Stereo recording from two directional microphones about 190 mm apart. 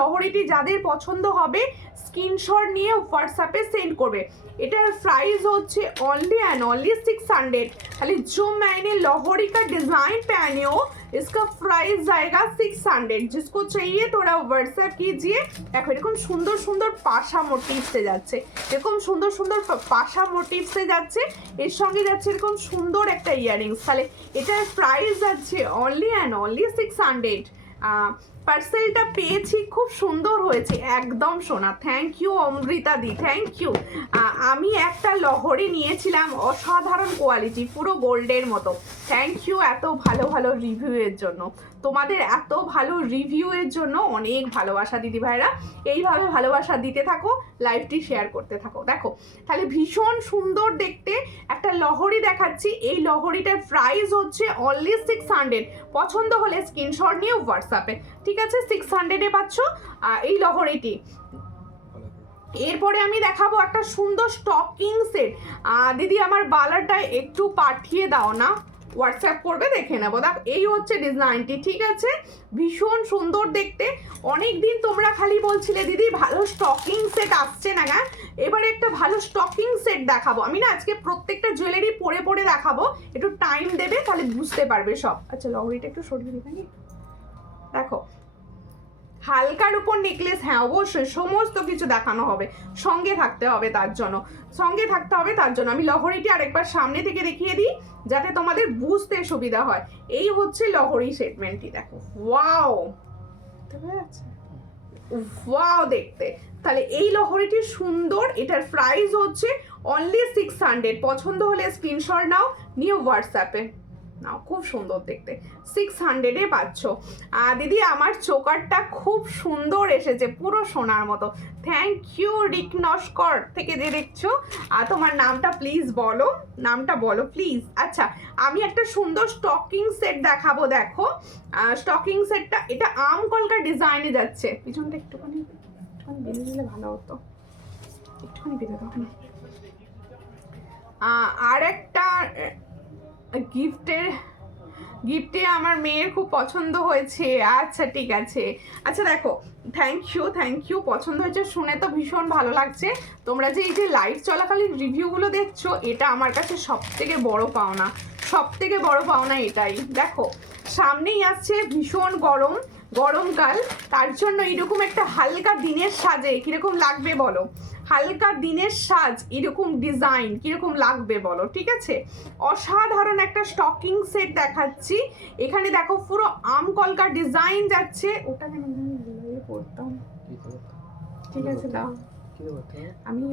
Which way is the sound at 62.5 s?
20° right (ahead or behind).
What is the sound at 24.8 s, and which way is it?
A woman's voice, 20° right (ahead or behind).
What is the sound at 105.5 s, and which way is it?
A woman's voice, 20° right (ahead or behind).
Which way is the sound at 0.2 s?
15° right (ahead or behind).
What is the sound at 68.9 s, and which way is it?
A woman's voice, 20° right (ahead or behind).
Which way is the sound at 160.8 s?
20° right (ahead or behind).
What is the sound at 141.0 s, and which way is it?
A woman's voice, 15° right (ahead or behind).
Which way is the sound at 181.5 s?
15° right (ahead or behind).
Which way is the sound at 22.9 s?
20° right (ahead or behind).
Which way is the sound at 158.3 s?
20° right (ahead or behind).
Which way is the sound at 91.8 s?
15° right (ahead or behind).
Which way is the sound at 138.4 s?
20° right (ahead or behind).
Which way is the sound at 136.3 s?
15° right (ahead or behind).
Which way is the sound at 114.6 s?
20° right (ahead or behind).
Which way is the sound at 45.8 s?
20° right (ahead or behind).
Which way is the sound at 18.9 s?
20° right (ahead or behind).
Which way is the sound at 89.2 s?
15° right (ahead or behind).